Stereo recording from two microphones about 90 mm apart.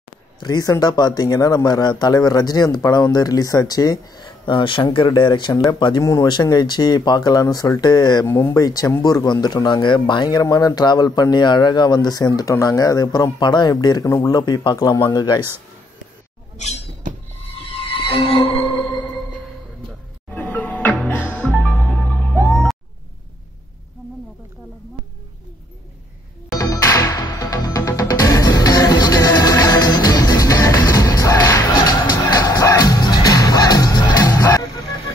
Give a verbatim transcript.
ரீசெண்டாக பார்த்தீங்கன்னா நம்ம தலைவர் ரஜினிகாந்த் படம் வந்து ரிலீஸ் ஆச்சு ஷங்கர் டைரக்ஷனில். பதிமூணு வருஷம் கழிச்சு பார்க்கலான்னு சொல்லிட்டு மும்பை செம்பூருக்கு வந்துட்டோம். நாங்கள் பயங்கரமான ட்ராவல் பண்ணி அழகாக வந்து சேர்ந்துட்டோம். நாங்கள் அதுக்கப்புறம் படம் எப்படி இருக்குன்னு உள்ளே போய் பார்க்கலாம் வாங்க காய்ஸ்.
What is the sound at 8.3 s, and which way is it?
Speech, 40° left (ahead or behind).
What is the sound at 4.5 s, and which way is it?
Speech, 65° left (ahead or behind).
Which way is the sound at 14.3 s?
55° left (ahead or behind).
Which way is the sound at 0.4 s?
55° left (ahead or behind).